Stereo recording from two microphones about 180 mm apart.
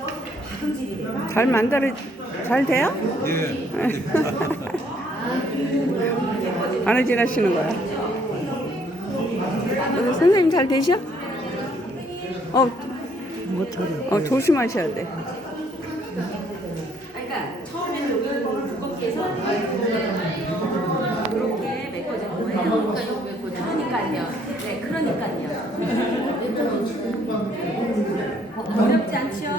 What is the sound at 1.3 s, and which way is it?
A woman's voice, 15° left (ahead or behind).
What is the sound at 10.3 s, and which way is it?
A woman's voice, 25° left (ahead or behind).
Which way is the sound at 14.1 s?
20° left (ahead or behind).